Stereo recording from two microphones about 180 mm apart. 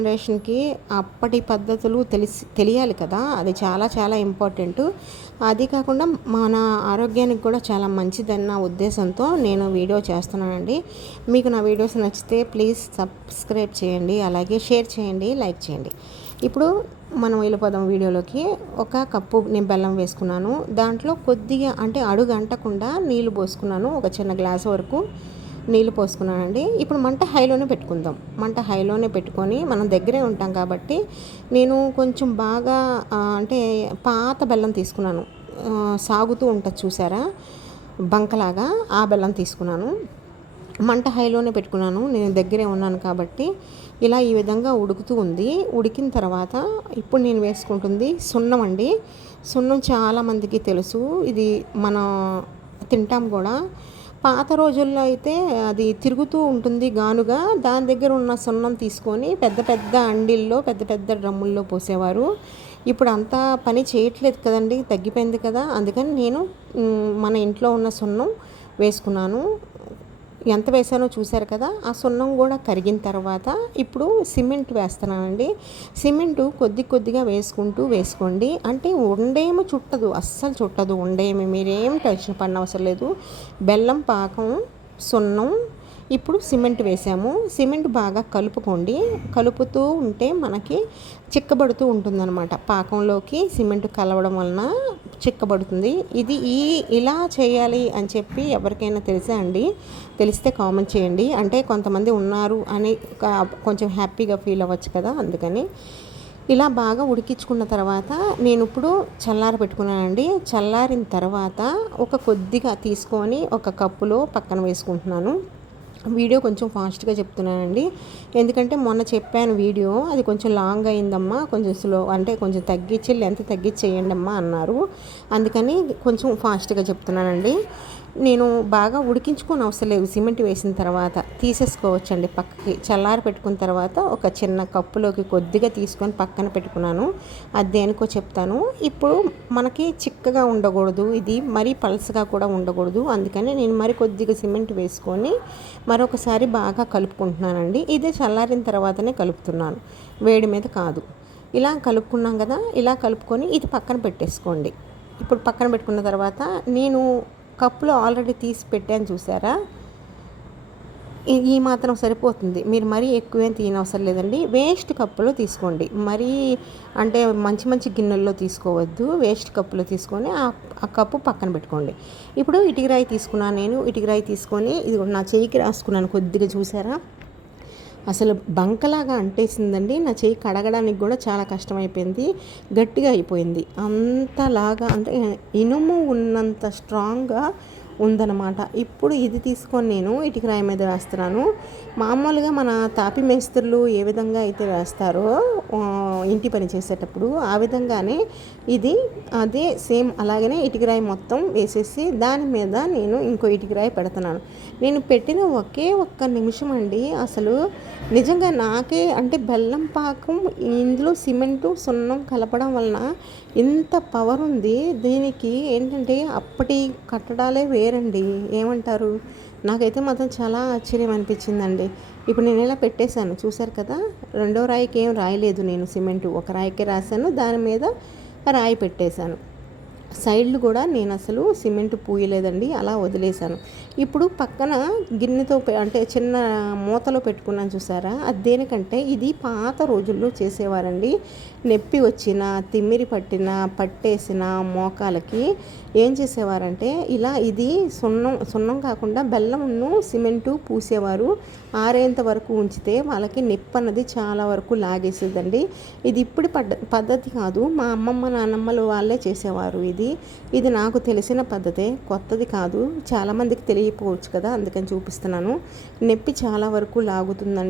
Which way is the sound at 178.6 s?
25° right (ahead or behind).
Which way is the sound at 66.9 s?
25° right (ahead or behind).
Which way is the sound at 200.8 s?
20° right (ahead or behind).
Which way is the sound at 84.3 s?
20° right (ahead or behind).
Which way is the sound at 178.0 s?
20° right (ahead or behind).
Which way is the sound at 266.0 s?
20° right (ahead or behind).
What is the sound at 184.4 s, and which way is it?
A woman's voice, 25° right (ahead or behind).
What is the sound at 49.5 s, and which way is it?
A woman's voice, 30° right (ahead or behind).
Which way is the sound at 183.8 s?
10° right (ahead or behind).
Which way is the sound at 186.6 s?
20° right (ahead or behind).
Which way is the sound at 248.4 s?
20° right (ahead or behind).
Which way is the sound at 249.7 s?
5° right (ahead or behind).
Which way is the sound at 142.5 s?
15° right (ahead or behind).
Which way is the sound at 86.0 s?
35° right (ahead or behind).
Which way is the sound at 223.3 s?
20° right (ahead or behind).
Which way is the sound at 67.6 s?
30° right (ahead or behind).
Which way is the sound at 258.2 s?
20° right (ahead or behind).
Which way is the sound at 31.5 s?
20° right (ahead or behind).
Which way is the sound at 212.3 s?
25° right (ahead or behind).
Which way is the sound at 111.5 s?
30° right (ahead or behind).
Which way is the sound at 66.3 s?
20° right (ahead or behind).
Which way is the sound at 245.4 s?
20° right (ahead or behind).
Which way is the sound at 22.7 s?
30° right (ahead or behind).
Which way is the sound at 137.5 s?
35° right (ahead or behind).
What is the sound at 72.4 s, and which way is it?
A woman's voice, 35° right (ahead or behind).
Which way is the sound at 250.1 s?
20° right (ahead or behind).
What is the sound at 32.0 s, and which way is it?
A woman's voice, 35° right (ahead or behind).